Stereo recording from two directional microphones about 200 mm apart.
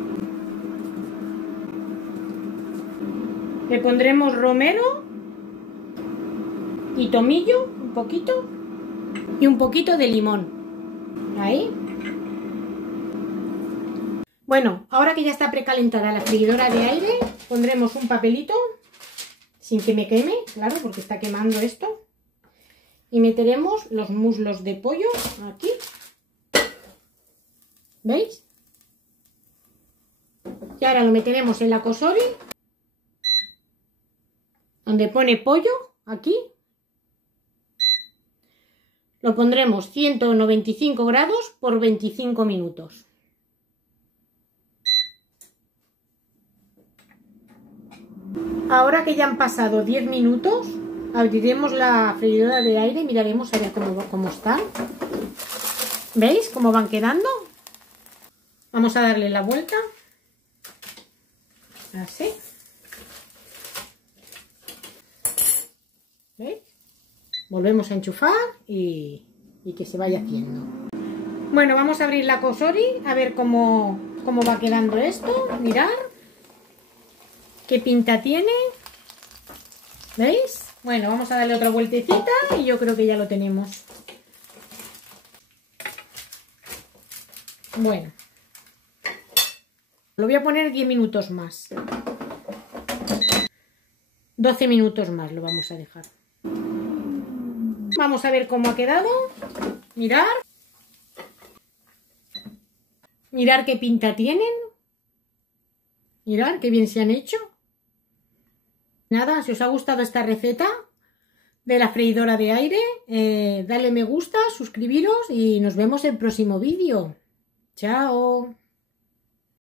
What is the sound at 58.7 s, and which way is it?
Speech, 55° left (ahead or behind).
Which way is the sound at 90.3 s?
60° left (ahead or behind).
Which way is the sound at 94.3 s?
50° left (ahead or behind).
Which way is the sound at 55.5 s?
20° right (ahead or behind).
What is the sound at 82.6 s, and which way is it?
Speech, 55° left (ahead or behind).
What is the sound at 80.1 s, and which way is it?
Speech, 60° left (ahead or behind).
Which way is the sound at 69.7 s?
20° left (ahead or behind).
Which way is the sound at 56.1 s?
5° right (ahead or behind).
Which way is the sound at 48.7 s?
15° right (ahead or behind).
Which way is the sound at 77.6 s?
50° left (ahead or behind).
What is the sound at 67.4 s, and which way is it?
Speech, 60° left (ahead or behind).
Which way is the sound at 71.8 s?
55° left (ahead or behind).